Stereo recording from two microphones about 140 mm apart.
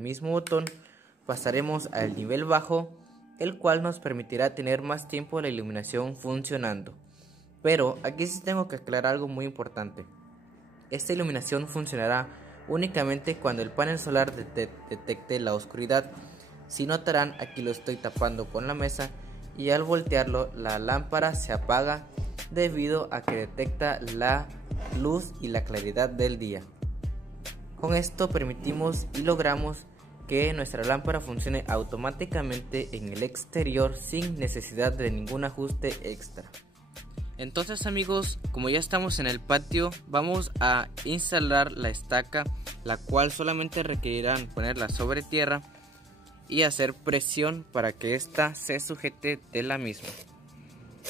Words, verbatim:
mismo botón pasaremos al nivel bajo, el cual nos permitirá tener más tiempo la iluminación funcionando. Pero aquí sí tengo que aclarar algo muy importante. Esta iluminación funcionará únicamente cuando el panel solar det detecte la oscuridad. Si notarán, aquí lo estoy tapando con la mesa y al voltearlo la lámpara se apaga debido a que detecta la luz y la claridad del día. Con esto permitimos y logramos que nuestra lámpara funcione automáticamente en el exterior sin necesidad de ningún ajuste extra. Entonces amigos, como ya estamos en el patio, vamos a instalar la estaca, la cual solamente requerirán ponerla sobre tierra y hacer presión para que ésta se sujete de la misma.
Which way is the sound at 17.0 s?
25° right (ahead or behind).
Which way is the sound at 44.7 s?
35° right (ahead or behind).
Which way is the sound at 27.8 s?
20° right (ahead or behind).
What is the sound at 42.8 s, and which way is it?
Speech, 50° right (ahead or behind).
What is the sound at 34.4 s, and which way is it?
Speech, 15° right (ahead or behind).